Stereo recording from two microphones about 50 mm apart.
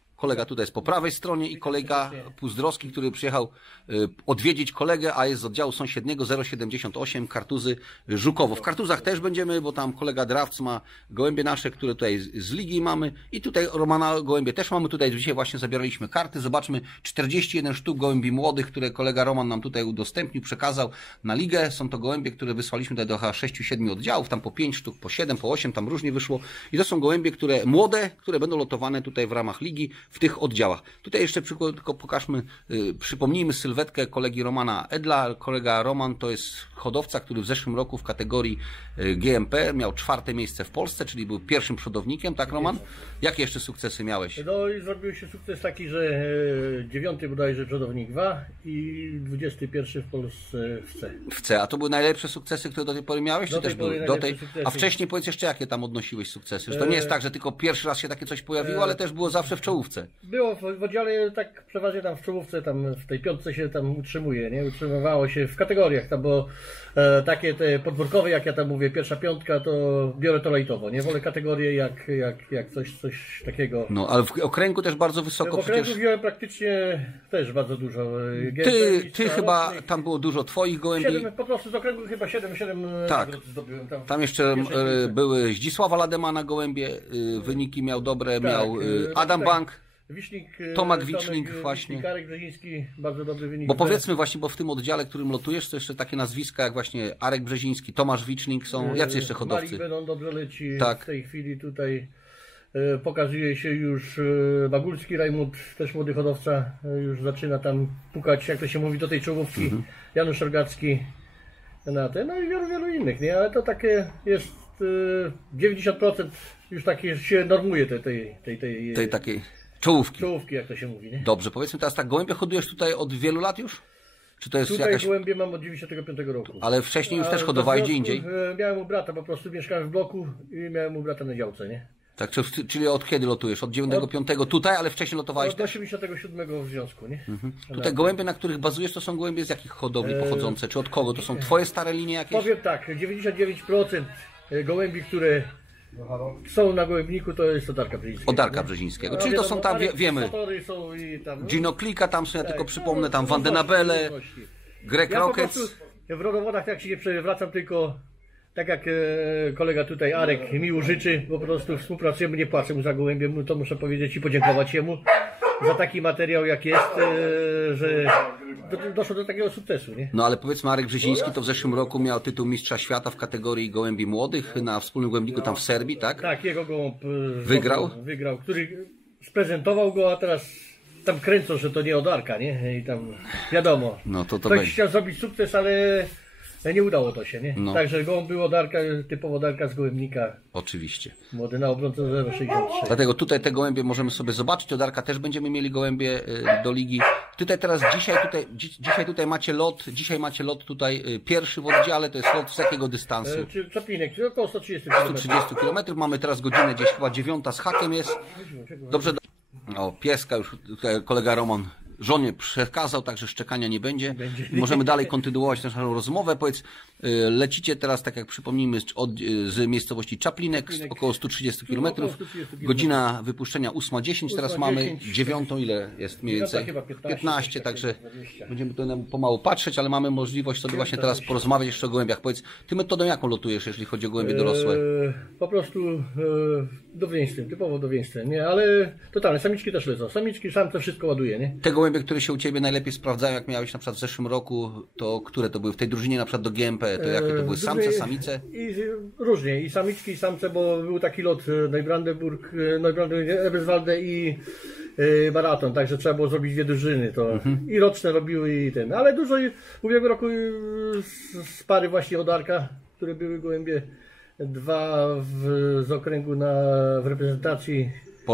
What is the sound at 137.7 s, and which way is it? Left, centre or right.
A man's voice, left.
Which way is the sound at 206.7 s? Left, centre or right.
Centre.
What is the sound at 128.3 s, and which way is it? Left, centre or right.
Speech, right.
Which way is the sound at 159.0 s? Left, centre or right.
Right.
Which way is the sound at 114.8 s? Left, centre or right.
Centre.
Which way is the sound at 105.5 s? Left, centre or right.
Centre.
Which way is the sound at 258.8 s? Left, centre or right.
Right.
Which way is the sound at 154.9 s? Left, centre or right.
Left.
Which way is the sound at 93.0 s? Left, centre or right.
Left.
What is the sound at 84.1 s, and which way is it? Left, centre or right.
Speech, left.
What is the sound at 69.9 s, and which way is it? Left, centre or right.
Speech, centre.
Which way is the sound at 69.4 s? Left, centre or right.
Right.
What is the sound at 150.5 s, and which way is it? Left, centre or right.
Speech, centre.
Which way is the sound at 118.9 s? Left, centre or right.
Left.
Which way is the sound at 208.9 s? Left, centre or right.
Left.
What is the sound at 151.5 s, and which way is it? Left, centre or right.
A man's voice, left.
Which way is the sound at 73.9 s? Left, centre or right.
Left.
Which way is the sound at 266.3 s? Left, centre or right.
Right.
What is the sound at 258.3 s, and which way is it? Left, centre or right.
Speech, centre.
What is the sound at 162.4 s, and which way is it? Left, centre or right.
Mantra, centre.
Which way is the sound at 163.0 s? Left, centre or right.
Centre.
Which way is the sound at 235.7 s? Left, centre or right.
Centre.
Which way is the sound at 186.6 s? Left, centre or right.
Centre.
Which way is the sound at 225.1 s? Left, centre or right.
Centre.